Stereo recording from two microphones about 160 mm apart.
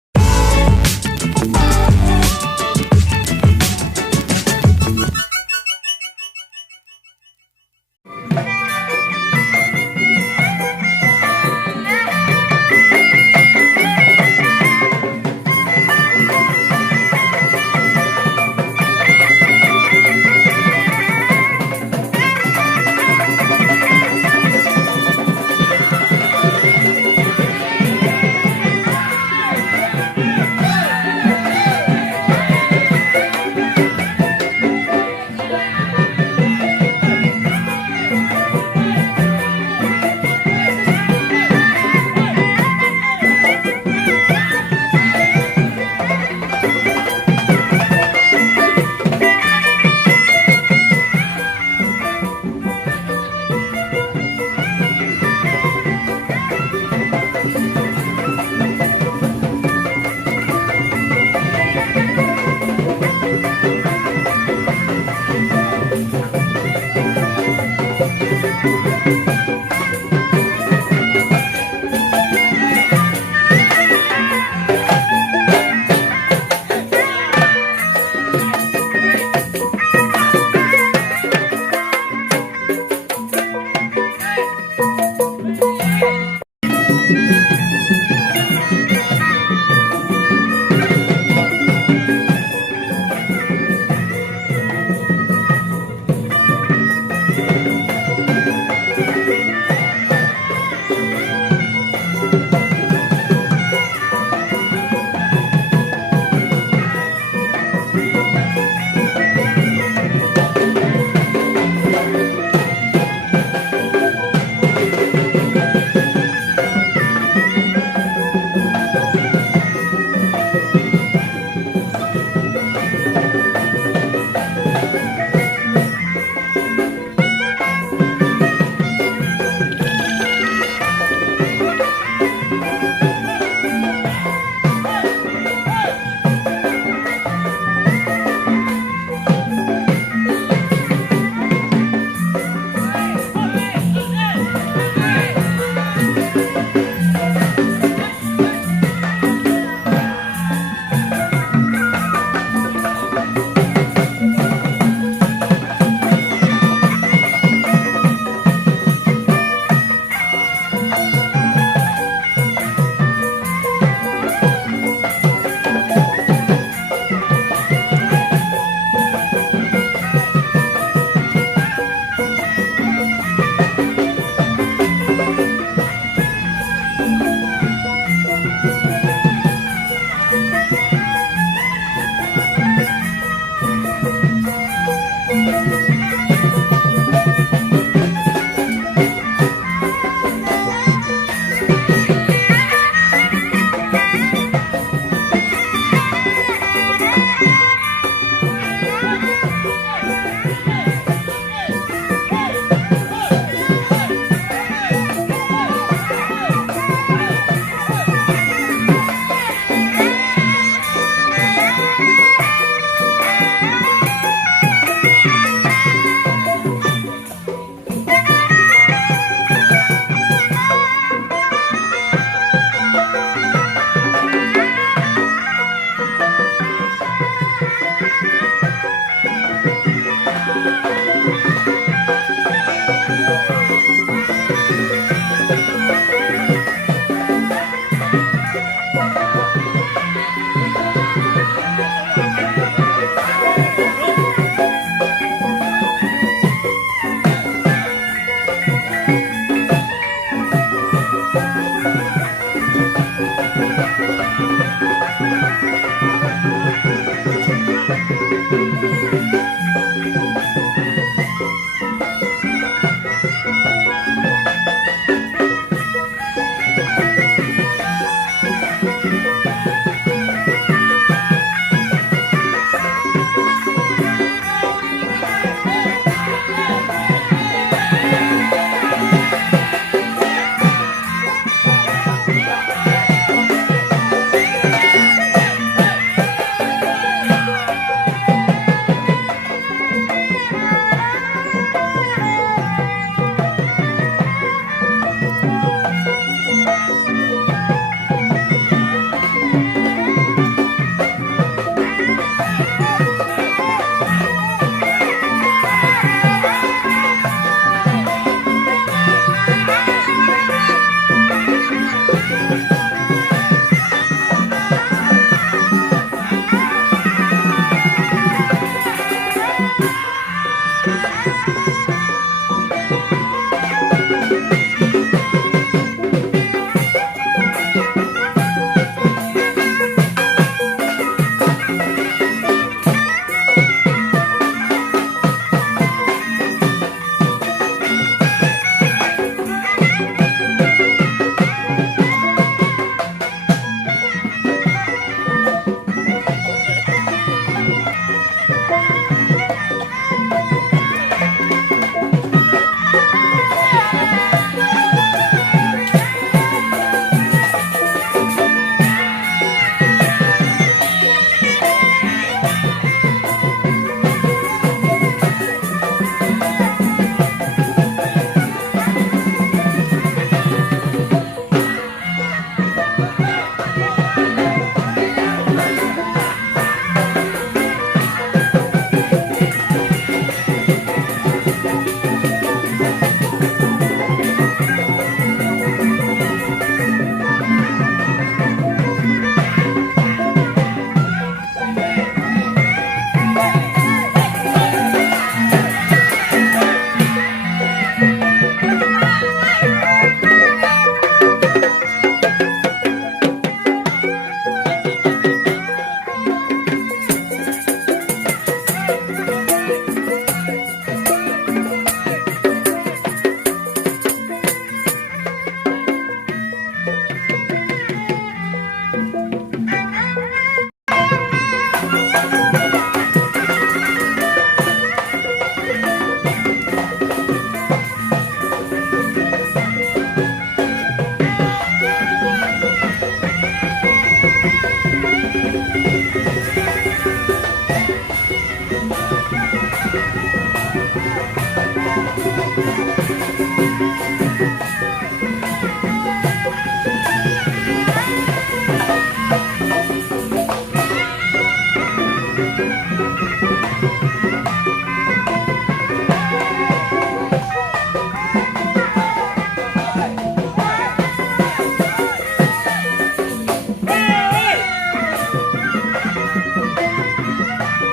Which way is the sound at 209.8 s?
15° left (ahead or behind).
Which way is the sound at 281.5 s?
20° left (ahead or behind).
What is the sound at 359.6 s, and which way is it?
Music, 15° left (ahead or behind).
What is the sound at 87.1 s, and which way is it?
Music, 90° left.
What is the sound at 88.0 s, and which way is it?
Music, 70° left (ahead or behind).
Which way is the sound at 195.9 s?
5° left (ahead or behind).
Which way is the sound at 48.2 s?
15° left (ahead or behind).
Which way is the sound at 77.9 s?
30° left (ahead or behind).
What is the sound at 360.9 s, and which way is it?
Music, 35° left (ahead or behind).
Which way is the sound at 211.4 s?
15° left (ahead or behind).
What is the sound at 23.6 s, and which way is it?
Music, 5° left (ahead or behind).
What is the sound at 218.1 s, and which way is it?
Music, 15° left (ahead or behind).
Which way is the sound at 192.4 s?
10° left (ahead or behind).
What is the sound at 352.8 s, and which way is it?
Music, 25° left (ahead or behind).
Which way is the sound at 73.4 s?
15° left (ahead or behind).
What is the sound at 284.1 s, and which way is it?
Music, 15° left (ahead or behind).